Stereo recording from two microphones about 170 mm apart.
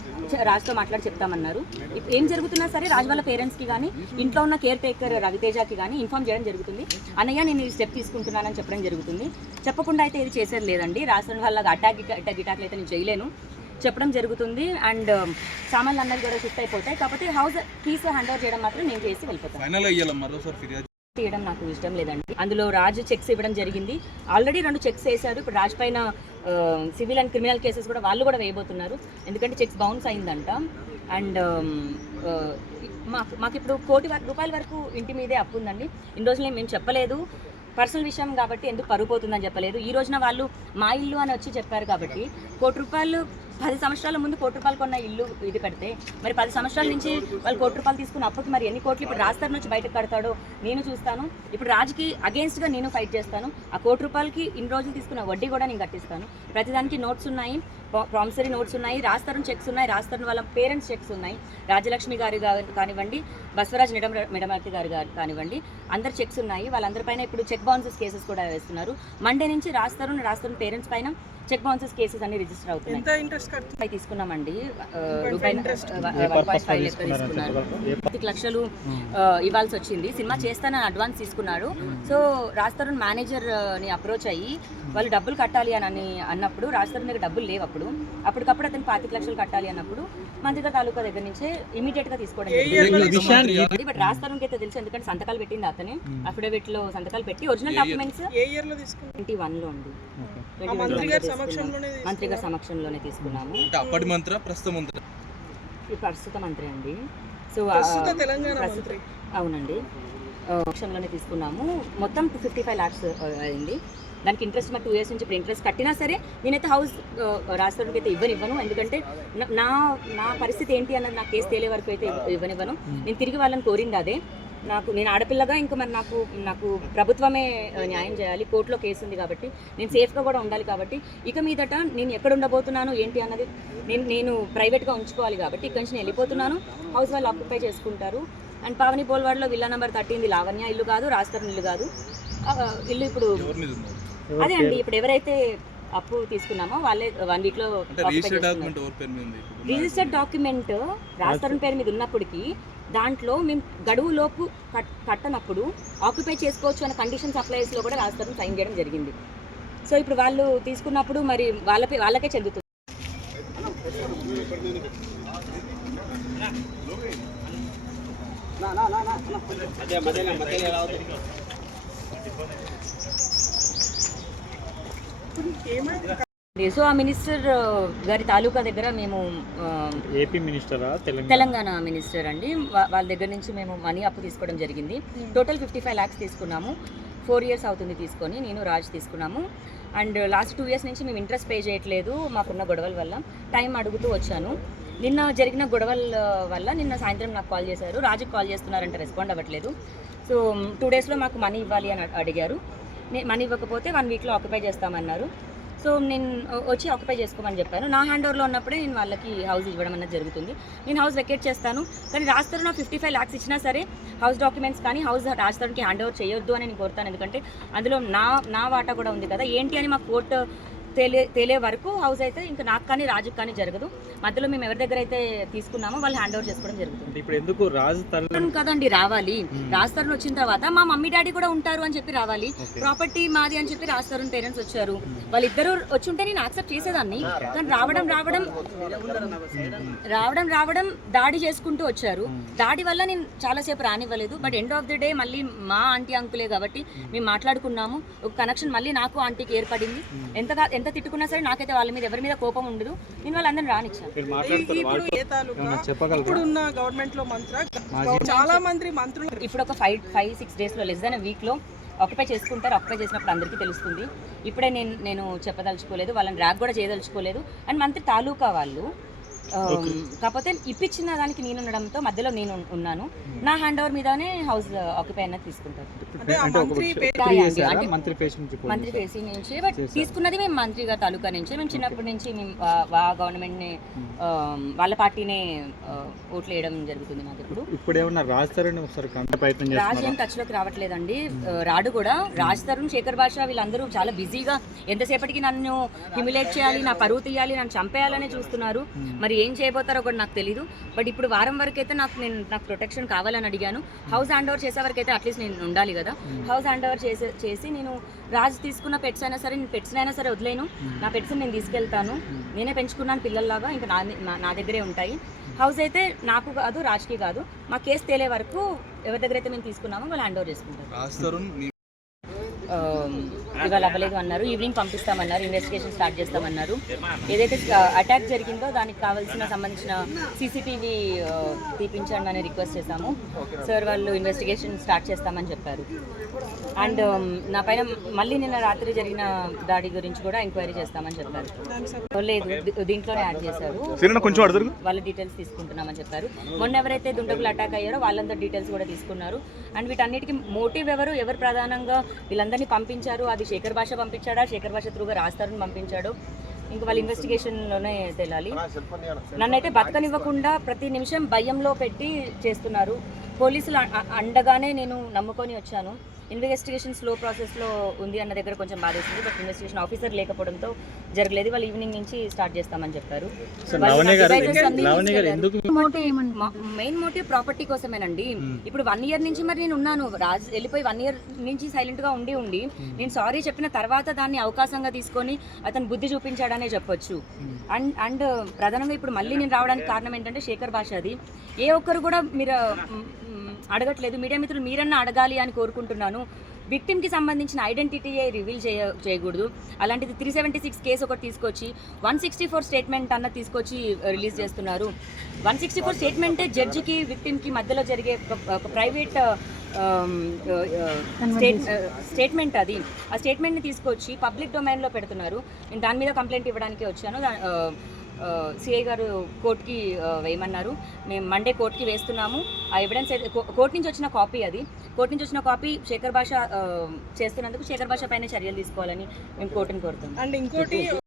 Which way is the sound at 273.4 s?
5° right (ahead or behind).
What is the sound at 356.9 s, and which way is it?
Speech, 10° right (ahead or behind).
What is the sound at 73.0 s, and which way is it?
Speech, 90° right.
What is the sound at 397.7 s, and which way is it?
A woman's voice, 10° right (ahead or behind).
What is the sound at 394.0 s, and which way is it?
A woman's voice, 40° right (ahead or behind).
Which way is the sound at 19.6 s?
90° right.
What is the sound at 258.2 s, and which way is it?
Speech, 90° right.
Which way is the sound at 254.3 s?
50° left (ahead or behind).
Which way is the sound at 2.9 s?
30° right (ahead or behind).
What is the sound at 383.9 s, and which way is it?
A woman's voice, 35° right (ahead or behind).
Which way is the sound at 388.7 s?
35° right (ahead or behind).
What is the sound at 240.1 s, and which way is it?
A woman's voice, 5° right (ahead or behind).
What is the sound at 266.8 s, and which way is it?
Speech, 35° right (ahead or behind).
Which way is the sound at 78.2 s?
5° right (ahead or behind).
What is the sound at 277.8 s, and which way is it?
Speech, 65° left (ahead or behind).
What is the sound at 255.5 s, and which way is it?
Speech, 50° left (ahead or behind).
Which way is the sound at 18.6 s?
35° right (ahead or behind).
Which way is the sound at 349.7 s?
5° right (ahead or behind).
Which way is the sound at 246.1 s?
5° right (ahead or behind).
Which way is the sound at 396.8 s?
35° right (ahead or behind).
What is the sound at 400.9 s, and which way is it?
A woman's voice, 35° right (ahead or behind).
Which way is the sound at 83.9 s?
30° right (ahead or behind).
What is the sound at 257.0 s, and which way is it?
Speech, 50° right (ahead or behind).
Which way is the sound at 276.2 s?
90° right.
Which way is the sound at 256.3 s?
90° right.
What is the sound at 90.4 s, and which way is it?
A woman's voice, 35° right (ahead or behind).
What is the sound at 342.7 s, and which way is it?
Speech, 5° right (ahead or behind).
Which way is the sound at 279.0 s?
35° right (ahead or behind).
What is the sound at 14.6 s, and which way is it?
A woman's voice, 35° right (ahead or behind).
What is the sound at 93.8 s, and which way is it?
A woman's voice, 35° right (ahead or behind).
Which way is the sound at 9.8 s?
30° right (ahead or behind).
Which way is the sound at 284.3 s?
5° right (ahead or behind).